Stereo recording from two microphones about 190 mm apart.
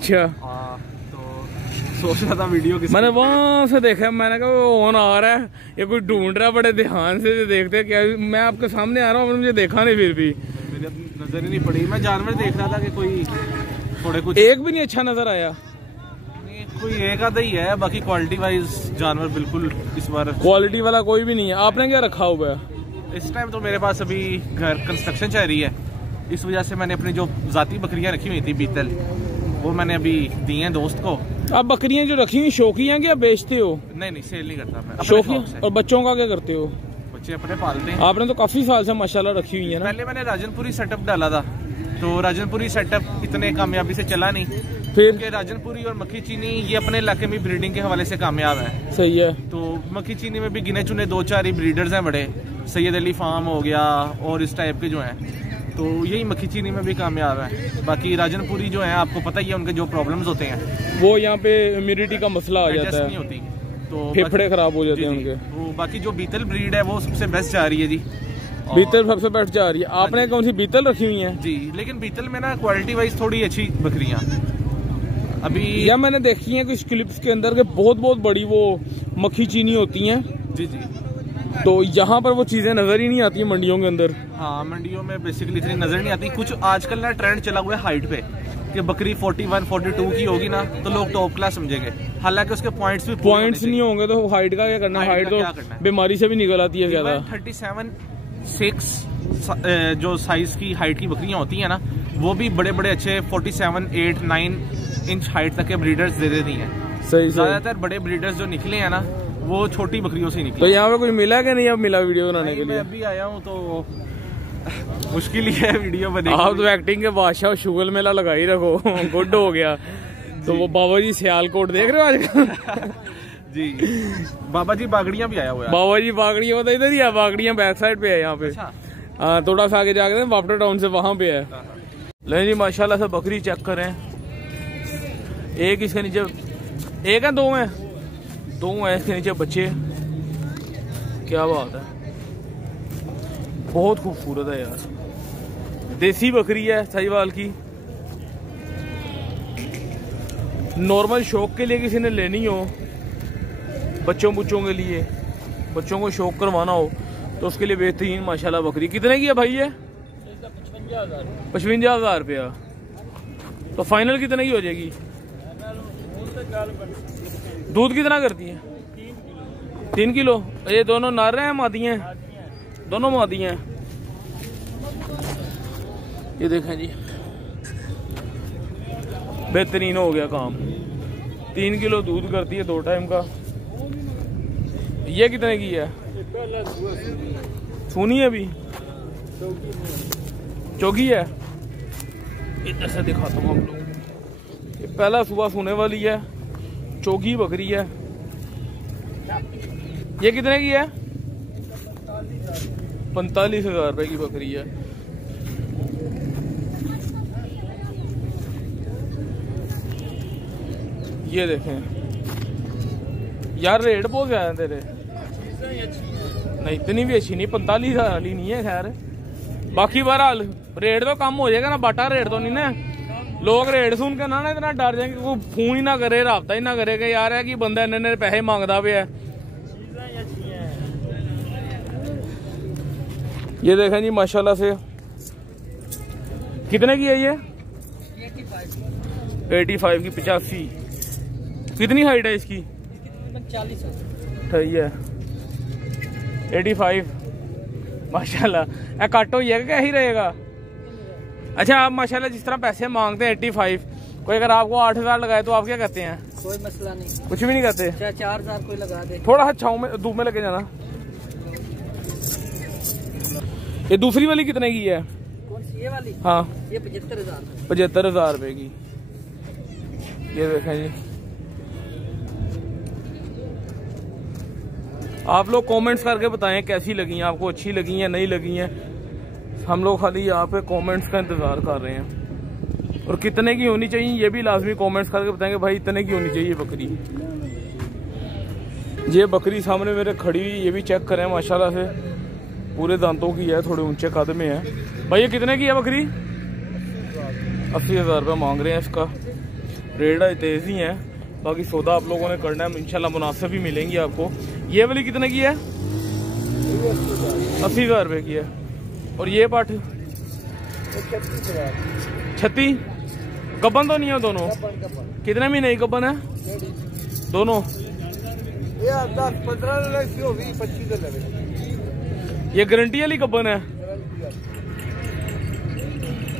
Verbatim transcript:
अच्छा हाँ, तो सोच रहा था वीडियो किस मैंने वहाँ से देखा, मैंने कहा वो ऑन आ रहा है, ये कोई ढूंढ रहा है, बड़े ध्यान से देखते हैं क्या। मैं आपके सामने आ रहा हूँ, मुझे देखा नहीं, फिर भी मेरी नजर ही नहीं पड़ी। मैं जानवर देख रहा था कि कोई थोड़े कुछ, एक भी नहीं अच्छा नजर आया। कोई एक आधा ही है, बाकी क्वालिटी वाइज जानवर बिल्कुल इस बार क्वालिटी वाला कोई भी नहीं है। आपने क्या रखा हुआ है इस टाइम? तो मेरे पास अभी घर कंस्ट्रक्शन चल रही है, इस वजह से मैंने अपनी जो जाती बकरियां रखी हुई थी बीतल, वो मैंने अभी दी हैं दोस्त को। आप बकरियां जो रखी हुई शौकी हैं क्या बेचते हो? नहीं नहीं, सेल नहीं करता मैं, शौकी। और बच्चों का क्या करते हो? बच्चे अपने पालते हैं। आपने तो काफी साल से माशाल्लाह रखी हुई है ना। पहले मैंने राजनपुरी सेटअप डाला था, तो राजनपुरी सेटअप इतने कामयाबी से चला नहीं, फिर के राजनपुरी और मक्खी चीनी ये अपने इलाके में ब्रीडिंग के हवाले से कामयाब है। सही है। तो मक्खी चीनी में भी गिने चुने दो चार ही ब्रीडर्स हैं बड़े, सैयद अली फार्म हो गया और इस टाइप के जो हैं, तो यही मक्खी चीनी में भी कामयाब है। बाकी राजनपुरी जो है आपको पता ही है, उनके जो प्रॉब्लम्स होते हैं वो यहाँ पे इम्यूनिटी का मसला आ जाता है, नहीं होती, तो फेफड़े खराब हो जाते हैं उनके। तो बाकी जो बीतल ब्रीड है वो सबसे बेस्ट जा रही है जी, बीतल सबसे बेस्ट जा रही है। आपने कौन सी बीतल रखी हुई है? जी, लेकिन बीतल में ना क्वालिटी वाइज थोड़ी अच्छी बकरियाँ अभी या मैंने देखी हैं कुछ क्लिप्स के अंदर के बहुत बहुत बड़ी वो मक्खी चीनी होती हैं। जी जी, तो यहाँ पर वो चीजें नजर ही नहीं आती मंडियों के अंदर। हाँ, मंडियों में बेसिकली इतनी नजर नहीं आती। कुछ आजकल ना ट्रेंड चला हुआ है हाइट पे कि बकरी इकतालीस, बयालीस की होगी ना तो लोग टॉप क्लास समझेंगे, हालांकि उसके पॉइंट्स भी पॉइंट्स नहीं होंगे तो हाइट का क्या करना। हाइट तो बीमारी से भी निकल आती है ज्यादा। थर्टी सेवन सिक्स जो साइज की हाइट की बकरियां होती है ना, वो भी बड़े बड़े अच्छे forty seven eight nine inch height तक के ब्रीडर्स दे देती हैं। सही, ज्यादातर बड़े ब्रीडर्स जो निकले हैं ना वो छोटी बकरियों से निकले। तो यहाँ पे कुछ मिला कि नहीं? अब मिला वीडियो बनाने के लिए? मैं अभी आया हूँ तो मुश्किल ही है वीडियो बने। आप तो एक्टिंग के बादशाह, शुगल मेला लगा ही रखो, गुड हो गया। तो वो बाबा जी सियालकोट देख रहे हो आजकल? जी, बाबा जी बागड़ियाँ भी आया हुआ है। बाबा जी बागड़ियाँ बता इधर ही है, बागड़ियाँ बैक साइड पे है यहाँ पे। हाँ, थोड़ा सा आगे जाके वापटर टाउन से वहाँ पे है। लेकिन जी माशाल्लाह से बकरी चेक करें, एक इसके नीचे एक है, दो हैं, दो हैं इसके नीचे बच्चे। क्या बात है, बहुत खूबसूरत है यार। देसी बकरी है साहिवाल की। नॉर्मल शौक के लिए किसी ने लेनी हो, बच्चों बुच्चों के लिए, बच्चों को शौक करवाना हो तो उसके लिए बेहतरीन माशाल्लाह बकरी। कितने की है भाई ये? पचवंजा हजार रुपया। तो फाइनल कितने की हो जाएगी? दूध कितना करती है? तीन किलो। ये दोनों नर हैं मादी हैं? दोनों मादी हैं। ये देखें जी, बेहतरीन हो गया काम। तीन किलो दूध करती है दो टाइम का। ये कितने की है? सूनी है अभी, चौगी है। इधर से दिखाता हूँ आप लोग। ये पहला सुबह सोने वाली है, चौगी बकरी है। ये कितने की है? पैंतालीस हजार रुपए की बकरी है। ये देखें यार, रेट बहुत ज्यादा है तेरे। नहीं इतनी भी अच्छी नहीं, पैंतालीस हजार वाली नहीं है। खैर बाकी बहरहाल रेट तो कम हो जाएगा ना, बाटा रेट तो नहीं ना। लोग रेट सुन के ना ना इतना डर जाएंगे, कोई फोन ही ना करे, राब्ता ही ना करे कि यार है कि बंदा इन्ने इन्ने पैसे मांगता पे है। ये देखें जी माशाल्लाह से, कितने की है ये? पचासी की, पचासी। कितनी हाइट है इसकी? चालीस है। पचासी माशाल्लाह। ए कट हो जाएगा क्या ही रहेगा? अच्छा आप माशाल्लाह जिस तरह पैसे मांगते हैं पचासी, कोई अगर आपको आठ हजार लगाए तो आप क्या कहते हैं? कोई मसला नहीं, कुछ भी नहीं कहते। चार चार हजार कोई लगा दे। थोड़ा सा छाँव में धूप में लेके जाना। ये दूसरी वाली कितने की है? कौन सी ये वाली? हाँ ये पचहत्तर हजार पचहत्तर हजार रुपए की। ये देखें जी, आप लोग कमेंट्स करके बताएं कैसी लगी हैं आपको, अच्छी लगी हैं नहीं लगी हैं। हम लोग खाली यहाँ पे कमेंट्स का इंतजार कर रहे हैं। और कितने की होनी चाहिए ये भी लाजमी कमेंट्स करके बताएंगे भाई इतने की होनी चाहिए बकरी। ये बकरी सामने मेरे खड़ी हुई, ये भी चेक करें माशाल्लाह से, पूरे दांतों की है, थोड़े ऊंचे कद में है। भाई ये कितने की है बकरी? अस्सी हजार रुपये मांग रहे हैं इसका। रेट तेज ही है, बाकी सौदा आप लोगों ने करना है, इंशाल्लाह मुनासिब भी मिलेंगी आपको। ये वाली कितने की है? अस्सी हजार रुपये की है। और ये पाठ छत्तीस। गब्बन तो नहीं है दोनों? कितने महीने की गब्बन है दोनों? ये गारंटी वाली गब्बन है।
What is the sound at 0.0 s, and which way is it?
Speech, 65° right (ahead or behind).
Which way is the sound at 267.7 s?
5° right (ahead or behind).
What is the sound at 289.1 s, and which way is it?
Speech, 5° right (ahead or behind).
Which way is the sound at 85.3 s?
Centre (ahead or behind).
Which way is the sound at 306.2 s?
25° left (ahead or behind).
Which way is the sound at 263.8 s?
Centre (ahead or behind).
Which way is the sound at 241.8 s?
Centre (ahead or behind).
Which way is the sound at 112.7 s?
15° right (ahead or behind).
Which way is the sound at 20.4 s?
25° left (ahead or behind).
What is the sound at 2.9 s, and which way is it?
Speech, 60° right (ahead or behind).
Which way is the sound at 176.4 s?
5° left (ahead or behind).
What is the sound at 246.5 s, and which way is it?
Speech, 5° left (ahead or behind).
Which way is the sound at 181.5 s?
5° left (ahead or behind).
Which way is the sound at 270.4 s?
5° right (ahead or behind).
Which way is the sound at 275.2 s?
5° right (ahead or behind).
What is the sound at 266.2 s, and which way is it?
Speech, 10° right (ahead or behind).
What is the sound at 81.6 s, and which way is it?
Speech, 35° left (ahead or behind).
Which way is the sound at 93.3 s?
40° left (ahead or behind).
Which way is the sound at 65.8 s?
5° left (ahead or behind).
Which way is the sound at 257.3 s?
15° left (ahead or behind).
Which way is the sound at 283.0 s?
10° right (ahead or behind).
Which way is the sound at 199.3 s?
55° left (ahead or behind).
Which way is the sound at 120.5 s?
35° right (ahead or behind).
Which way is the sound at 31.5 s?
30° left (ahead or behind).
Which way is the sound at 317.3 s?
Centre (ahead or behind).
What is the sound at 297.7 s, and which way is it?
Speech, 5° left (ahead or behind).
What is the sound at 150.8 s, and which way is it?
A man's voice, 5° right (ahead or behind).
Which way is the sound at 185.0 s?
Centre (ahead or behind).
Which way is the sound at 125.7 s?
10° right (ahead or behind).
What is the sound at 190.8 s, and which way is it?
Speech, 5° left (ahead or behind).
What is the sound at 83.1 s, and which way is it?
Speech, 20° left (ahead or behind).